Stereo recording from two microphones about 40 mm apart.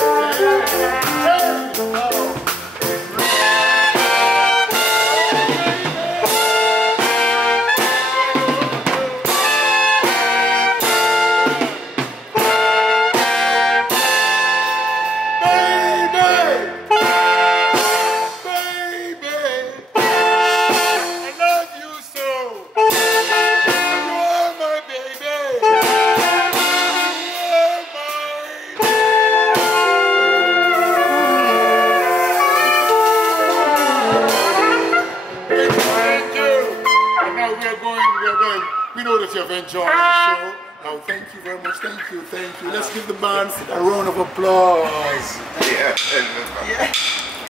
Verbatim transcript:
We know that you've enjoyed the show. Now, thank you very much. Thank you. Thank you. Let's give the band a round of applause. Yeah. Yeah.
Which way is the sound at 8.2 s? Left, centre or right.
Centre.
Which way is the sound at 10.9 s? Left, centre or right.
Centre.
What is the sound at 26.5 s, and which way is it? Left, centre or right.
Brass instrument, centre.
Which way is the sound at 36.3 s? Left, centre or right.
Centre.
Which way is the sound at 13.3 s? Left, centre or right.
Centre.